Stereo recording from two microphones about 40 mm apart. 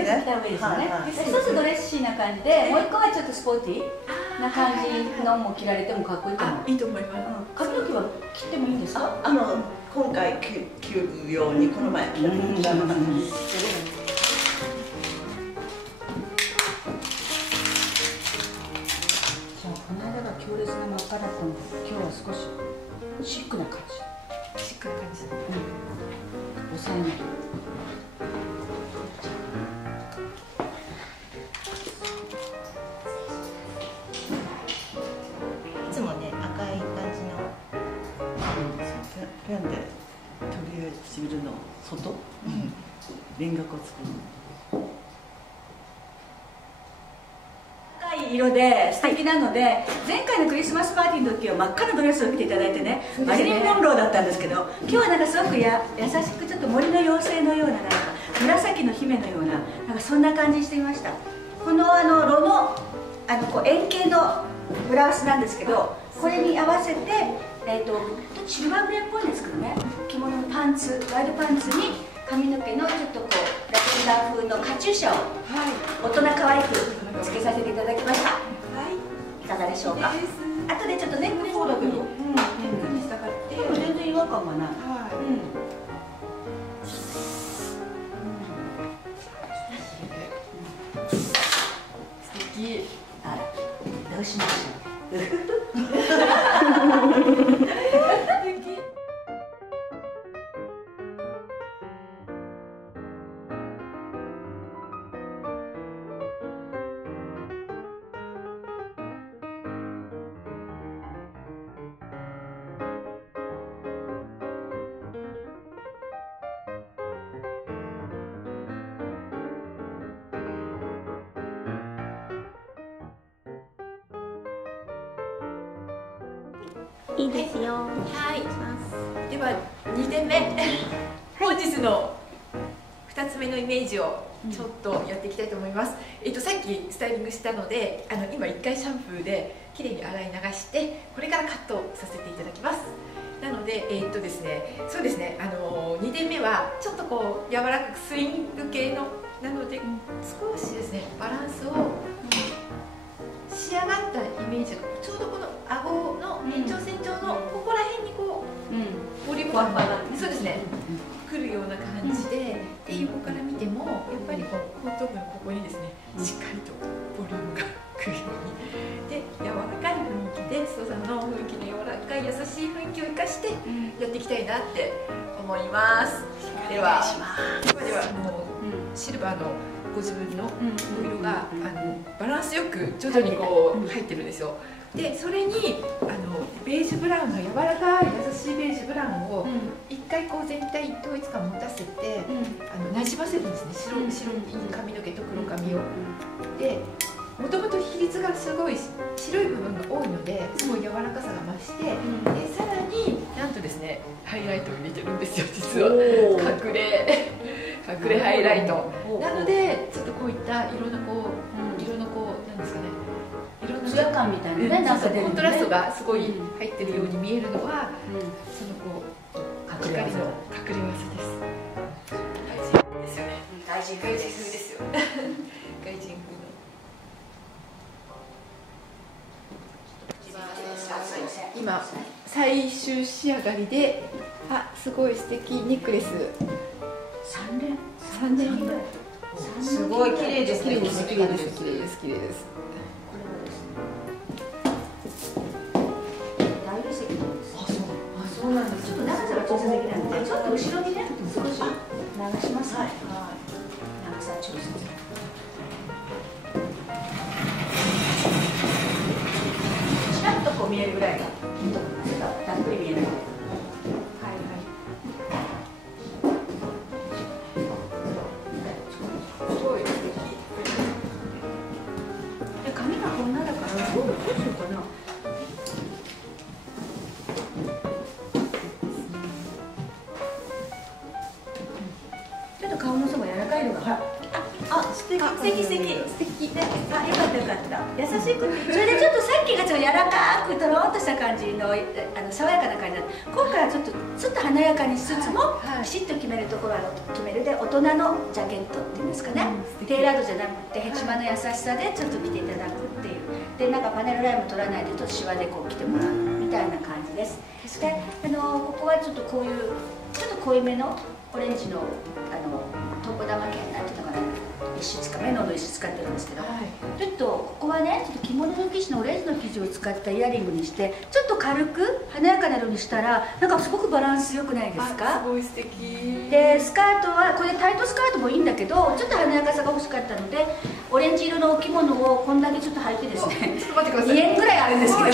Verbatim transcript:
一つドレッシーな感じで、もう一個はちょっとスポーティーな感じのも着られてもかっこいいと思う。いいと思います。髪の毛は切ってもいいんですか？あの今回切るようにこの前切られました。強烈な真っ赤だったので、今日は少しシックな感じ。シックな感じ。うん。抑えない。いつもね、赤い感じの。ペンでとりあえず唇の外、うん、輪郭を作る。色で素敵なので、はい、前回のクリスマスパーティーの時は真っ赤なドレスを着ていただいてね、マリリン・モンローだったんですけど、今日はなんかすごくや優しくちょっと森の妖精のような、なんか紫の姫のような、なんかそんな感じにしてみました。このあのロのあのこう円形のブラウスなんですけど、これに合わせて、えー、とシルバーグレーっぽいんですけどね、着物のパンツ、ワイドパンツに髪の毛のちょっとこうラベンダー風のカチューシャを大人可愛くつけさせていただきました。はい、いかがでしょうか。あとでちょっとネックレスだけど、ネックにしたかって全然違和感がない。はい。素敵。あら、どうしましょう。いいですよ。はい。ではにてんめ、本日のふたつめのイメージをちょっとやっていきたいと思います。えっとさっきスタイリングしたので、あの今いっかいシャンプーできれいに洗い流して、これからカットさせていただきます。なのでえっとですね、そうですね、あのにてんめはちょっとこう柔らかくスイング系のなので、少しですねバランスを仕上がったイメージがちょうどこの顎の延長線上のここら辺にこうボリュームがそうですねくるような感じで、で横から見てもやっぱりこう後頭部のここにですねしっかりとボリュームがくるように。 で柔らかい雰囲気でスザンの雰囲気の柔らかい優しい雰囲気を生かしてやっていきたいなって思います。では今ではもうシルバーのご自分のお色があのバランスよく徐々にこう入ってるんですよ。でそれにあのベージュブラウンの柔らかい優しいベージュブラウンを一回こう全体統一感を持たせて、あのなじませるんですね。白白い髪の毛と黒髪を。でもともと比率がすごい白い部分が多いのですごい柔らかさが増して、でさらになんとですねハイライトを入れてるんですよ実は。隠れ隠れハイライトなのでちょっとこういった色のこう色のこうなんですかね、色のツヤ感みたいなね、なんかコントラストがすごい入ってるように見えるのはそのこう光の隠れ技です。外人ですよね。外人風ですよ。外人風の。今最終仕上がりで、あ、すごい素敵ネックレス。三連三連ぐらい。すごい綺麗です。綺麗です。綺麗です。綺麗です。綺麗です。これはですね。大理石なんです。あ、そう。あ、そうなんです。ちょっと長さが調整できないので、ちょっと後ろにね、少し流します。はい。長さ調整。ちらっとこう見えるぐらいがいいと思います。ざっくり見えるので。顔のそば柔らかいのが、はい、あ、素敵素敵素敵素敵で、あ、よかったよかった、優しく、それでちょっとさっきがちょっと柔らかくとろっとした感じのあの爽やかな感じになって、今回はちょっとちょっと華やかにしつつも、はいはい、きちっと決めるところは決めるで大人のジャケットっていうんですかね、うん、テーラードじゃなくてヘチマの優しさでちょっと着ていただくっていう、でなんかパネルラインも取らないでちょっとシワでこう着てもらうみたいな感じです。で、あのここはちょっとこういうちょっと濃いめのオレンジのあのトップ玉系なんていうのかな、石使メノの石使ってるんですけど、はい、ちょっとここはねちょっと着物の生地のオレンジの生地を使ったイヤリングにしてちょっと軽く華やかな色にしたらなんかすごくバランス良くないですか？すごい素敵で、スカートはこれタイトスカートもいいんだけどちょっと華やかさが欲しかったのでオレンジ色のお着物をこんだけちょっと履いてですねにえんぐらいあるんですけど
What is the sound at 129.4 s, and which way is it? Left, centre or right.
A woman's voice, centre.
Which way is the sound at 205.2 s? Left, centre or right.
Right.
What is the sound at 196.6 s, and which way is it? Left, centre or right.
Speech, centre.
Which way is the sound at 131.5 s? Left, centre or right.
Centre.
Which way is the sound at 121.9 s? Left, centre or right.
Centre.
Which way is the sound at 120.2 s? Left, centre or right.
Centre.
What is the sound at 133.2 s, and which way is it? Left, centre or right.
A woman's voice, centre.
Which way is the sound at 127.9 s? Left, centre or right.
Centre.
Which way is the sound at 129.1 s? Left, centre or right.
Centre.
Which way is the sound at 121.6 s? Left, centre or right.
Centre.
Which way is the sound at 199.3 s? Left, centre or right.
Centre.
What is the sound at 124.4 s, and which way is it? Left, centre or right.
Music, right.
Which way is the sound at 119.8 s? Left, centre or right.
Centre.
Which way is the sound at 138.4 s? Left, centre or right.
Centre.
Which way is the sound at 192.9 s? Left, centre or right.
Centre.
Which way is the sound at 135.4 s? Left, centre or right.
Centre.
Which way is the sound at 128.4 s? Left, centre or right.
Centre.